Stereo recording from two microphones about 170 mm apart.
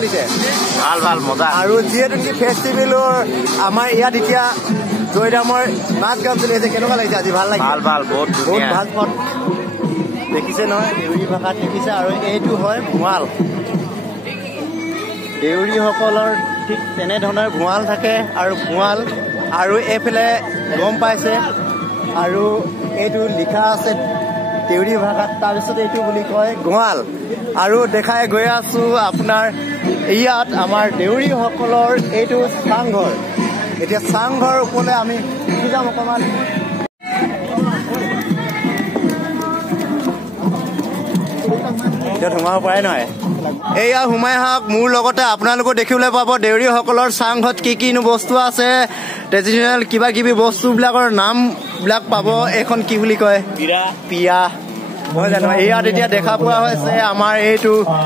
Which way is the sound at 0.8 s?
10° left (ahead or behind).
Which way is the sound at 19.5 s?
5° right (ahead or behind).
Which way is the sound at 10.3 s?
10° right (ahead or behind).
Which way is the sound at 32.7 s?
20° right (ahead or behind).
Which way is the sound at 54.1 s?
5° left (ahead or behind).